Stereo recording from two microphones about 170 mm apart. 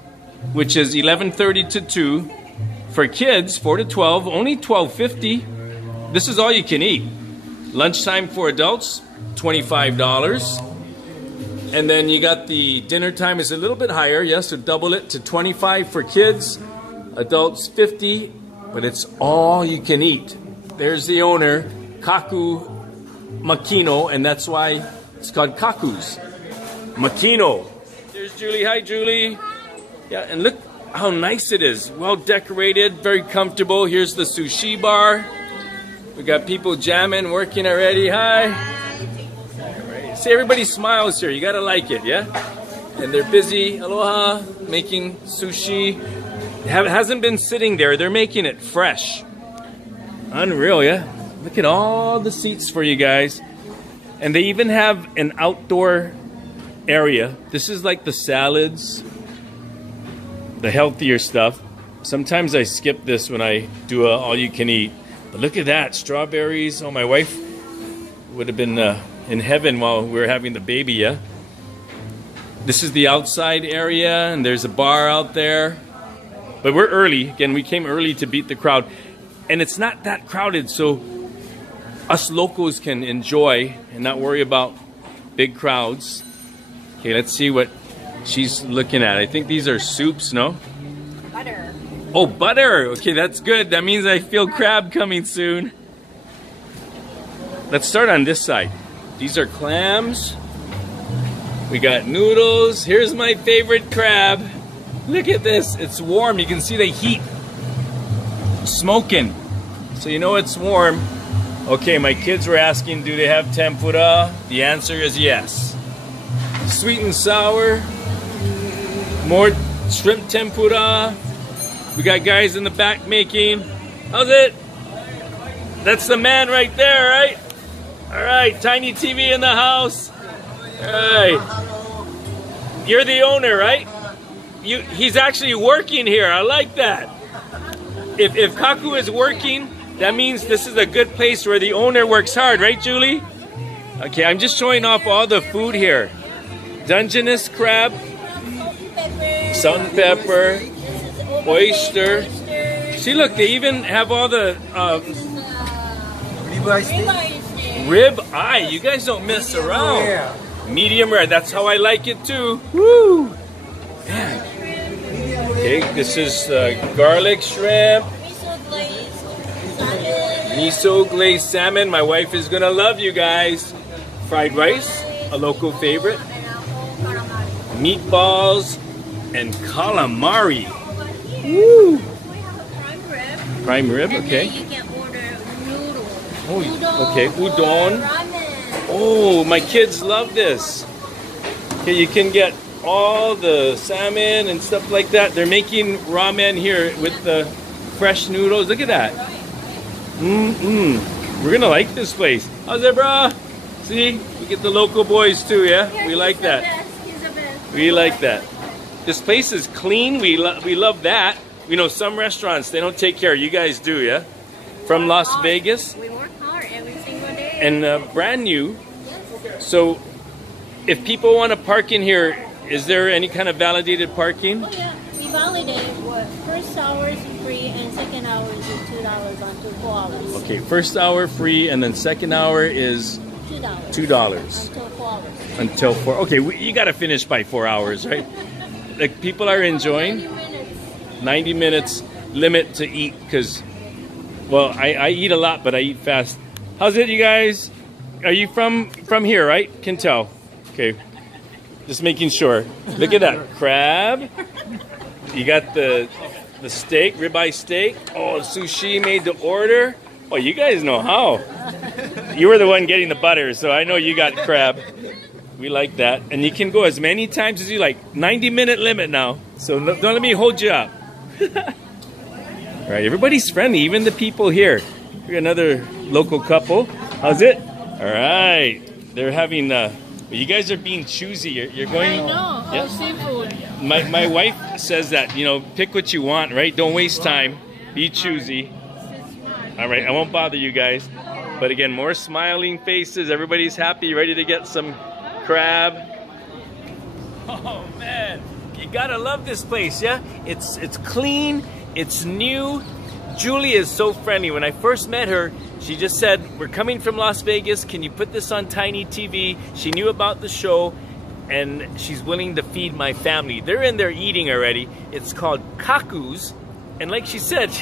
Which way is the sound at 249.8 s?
Centre (ahead or behind).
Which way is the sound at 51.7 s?
25° right (ahead or behind).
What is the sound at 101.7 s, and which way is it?
Speech, centre (ahead or behind).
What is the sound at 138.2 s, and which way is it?
A man's voice, 5° right (ahead or behind).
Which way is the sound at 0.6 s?
Centre (ahead or behind).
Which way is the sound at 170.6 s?
5° right (ahead or behind).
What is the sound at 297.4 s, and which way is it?
Vehicle, centre (ahead or behind).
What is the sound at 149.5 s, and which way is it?
A man's voice, centre (ahead or behind).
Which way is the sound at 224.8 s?
30° right (ahead or behind).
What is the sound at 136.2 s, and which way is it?
A man's voice, centre (ahead or behind).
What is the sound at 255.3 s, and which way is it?
Speech, centre (ahead or behind).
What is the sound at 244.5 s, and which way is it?
A man's voice, 5° right (ahead or behind).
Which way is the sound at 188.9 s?
5° right (ahead or behind).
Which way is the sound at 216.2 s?
80° left.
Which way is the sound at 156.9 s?
30° right (ahead or behind).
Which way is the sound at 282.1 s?
30° right (ahead or behind).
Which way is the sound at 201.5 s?
Centre (ahead or behind).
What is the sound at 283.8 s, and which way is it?
A man's voice, centre (ahead or behind).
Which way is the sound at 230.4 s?
25° left (ahead or behind).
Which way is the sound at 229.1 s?
35° right (ahead or behind).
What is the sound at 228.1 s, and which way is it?
Music, 30° right (ahead or behind).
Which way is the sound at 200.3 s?
15° right (ahead or behind).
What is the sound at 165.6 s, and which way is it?
Speech, centre (ahead or behind).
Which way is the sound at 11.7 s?
25° left (ahead or behind).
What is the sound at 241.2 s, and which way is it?
A man's voice, centre (ahead or behind).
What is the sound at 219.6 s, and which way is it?
A man's voice, 5° right (ahead or behind).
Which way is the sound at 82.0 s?
10° right (ahead or behind).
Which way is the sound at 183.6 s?
Centre (ahead or behind).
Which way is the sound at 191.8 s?
5° right (ahead or behind).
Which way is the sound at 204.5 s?
5° right (ahead or behind).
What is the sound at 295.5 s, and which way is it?
A man's voice, 15° right (ahead or behind).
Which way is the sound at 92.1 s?
Centre (ahead or behind).